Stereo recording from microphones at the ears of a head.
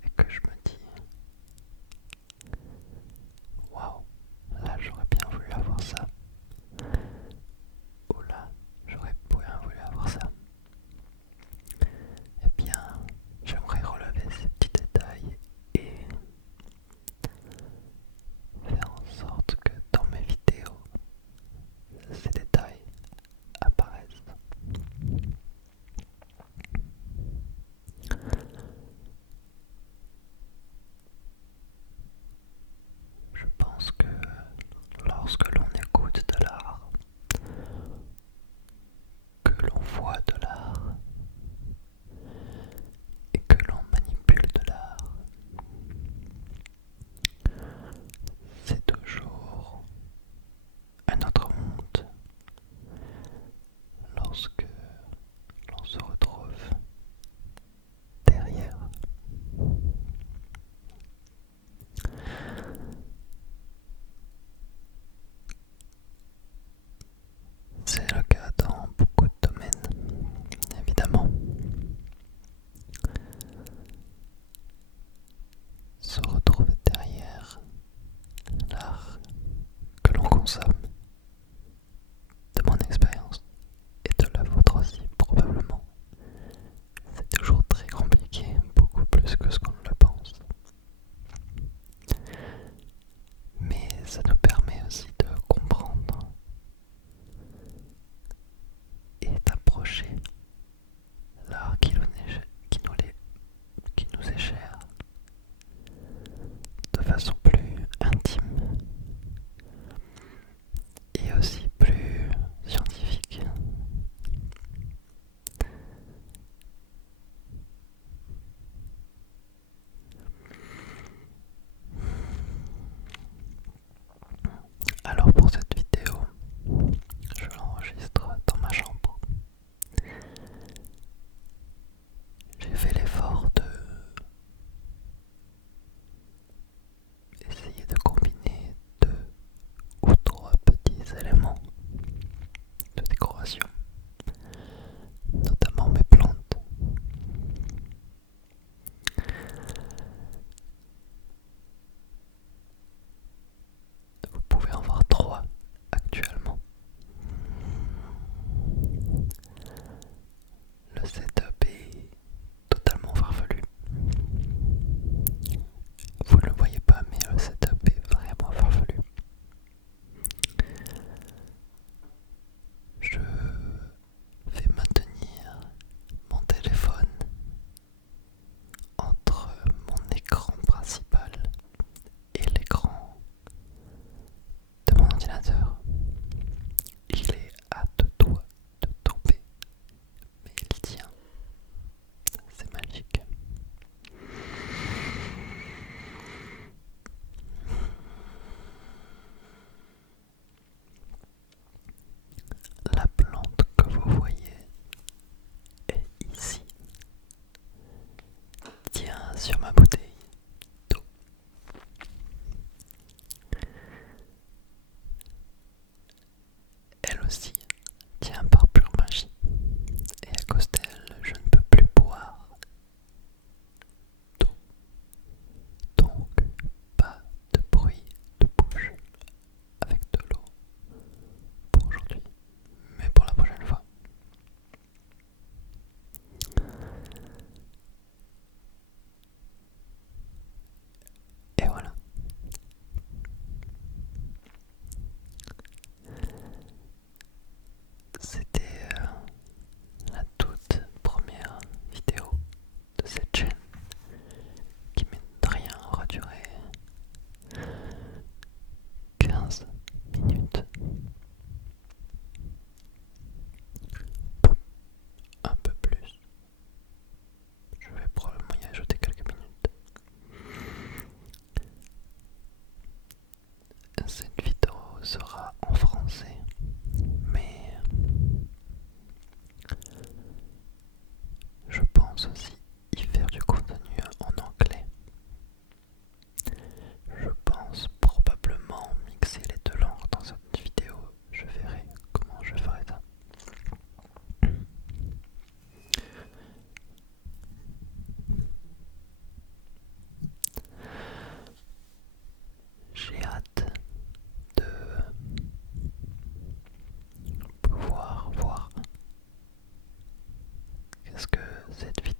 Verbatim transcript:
et que je me dis waouh, là j'aurais bien voulu avoir ça, ou là j'aurais bien voulu avoir ça. Eh bien, j'aimerais relever ces petits détails et faire en sorte que dans mes vidéos, ces détails apparaissent. Je pense que lorsque l'on écoute de l'art, que l'on voit de l'art et que l'on manipule de l'art, c'est toujours un autre monde lorsque l'on se retrouve derrière. C'est le cas dans beaucoup de domaines, évidemment. Se retrouver derrière l'art que l'on consomme, de mon expérience et de la vôtre aussi probablement, c'est toujours très compliqué, beaucoup plus que ce qu'on le pense. Mais ça nous permet aussi de comprendre et d'approcher l'art qui nous est, qui nous est, qui nous est cher de façon plus intime et aussi plus scientifique. Alors pour cette vidéo, je l'enregistre dans ma chambre. J'ai fait l'effort de essayer de combiner deux ou trois petits éléments de décoration, notamment mes plantes. Vous pouvez en voir trois actuellement. Le setup est totalement farfelu. Vous ne le voyez pas, mais le setup est vraiment farfelu. Je vais maintenir mon téléphone entre mon écran principal et l'écran de mon ordinateur. Il est à deux doigts de tomber, mais il tient. C'est magique. La plante que vous voyez est ici. Tient sur ma bouteille d'eau. Elle aussi tient par pure magie. Et à cause d'elle, je ne peux plus boire d'eau. Donc, pas de bruit de bouche avec de l'eau pour aujourd'hui, mais pour la prochaine fois. Et voilà. C'était euh, la toute première vidéo de cette chaîne qui, mine de rien, aura duré quinze minutes. Un peu plus. Je vais probablement y ajouter quelques minutes. Cette vidéo sera en français, mais je pense aussi y faire du contenu en anglais. Je pense probablement mixer les deux langues dans cette vidéo. Je verrai comment je ferai ça. J'ai hâte de pouvoir voir qu'est-ce que cette vidéo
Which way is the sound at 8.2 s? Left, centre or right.
Left.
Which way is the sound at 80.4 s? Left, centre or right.
Left.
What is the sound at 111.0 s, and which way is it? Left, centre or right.
Whispering, right.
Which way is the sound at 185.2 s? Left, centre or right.
Right.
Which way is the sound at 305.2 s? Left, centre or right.
Left.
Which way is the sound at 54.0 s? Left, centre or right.
Right.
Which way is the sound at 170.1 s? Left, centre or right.
Left.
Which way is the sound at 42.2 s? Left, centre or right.
Left.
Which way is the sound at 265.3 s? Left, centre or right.
Left.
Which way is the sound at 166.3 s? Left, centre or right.
Left.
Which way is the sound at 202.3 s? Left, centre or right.
Left.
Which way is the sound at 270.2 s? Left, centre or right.
Left.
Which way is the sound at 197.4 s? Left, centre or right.
Left.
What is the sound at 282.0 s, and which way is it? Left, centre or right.
Whispering, left.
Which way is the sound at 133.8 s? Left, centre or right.
Left.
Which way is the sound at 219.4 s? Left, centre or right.
Left.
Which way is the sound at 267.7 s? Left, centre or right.
Left.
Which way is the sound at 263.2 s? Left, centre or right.
Left.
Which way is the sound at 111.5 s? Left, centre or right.
Right.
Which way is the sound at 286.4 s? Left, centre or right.
Left.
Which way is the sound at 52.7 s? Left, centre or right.
Right.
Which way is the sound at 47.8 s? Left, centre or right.
Right.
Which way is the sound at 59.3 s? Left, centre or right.
Left.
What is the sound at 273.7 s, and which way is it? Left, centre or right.
Whispering, right.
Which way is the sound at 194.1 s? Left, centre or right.
Left.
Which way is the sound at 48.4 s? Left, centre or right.
Right.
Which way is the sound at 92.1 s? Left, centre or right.
Right.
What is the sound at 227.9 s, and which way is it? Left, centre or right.
Whispering, left.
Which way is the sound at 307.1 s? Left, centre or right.
Left.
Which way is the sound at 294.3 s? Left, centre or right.
Left.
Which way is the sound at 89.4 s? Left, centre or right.
Left.